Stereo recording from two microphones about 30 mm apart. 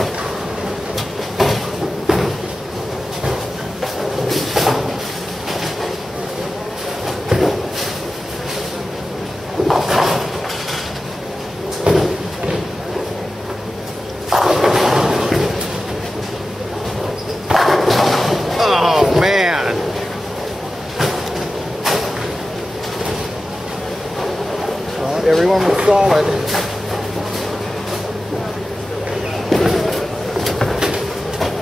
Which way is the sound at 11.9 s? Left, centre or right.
Right.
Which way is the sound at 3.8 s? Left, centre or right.
Centre.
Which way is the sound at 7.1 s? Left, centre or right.
Centre.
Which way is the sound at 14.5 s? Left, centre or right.
Centre.